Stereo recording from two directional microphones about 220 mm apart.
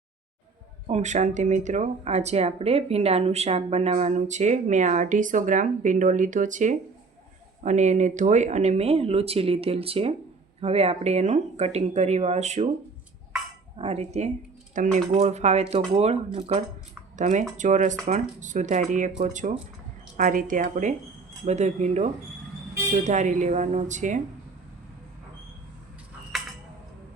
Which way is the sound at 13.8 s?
30° right (ahead or behind).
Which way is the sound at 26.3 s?
Centre (ahead or behind).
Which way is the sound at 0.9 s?
30° right (ahead or behind).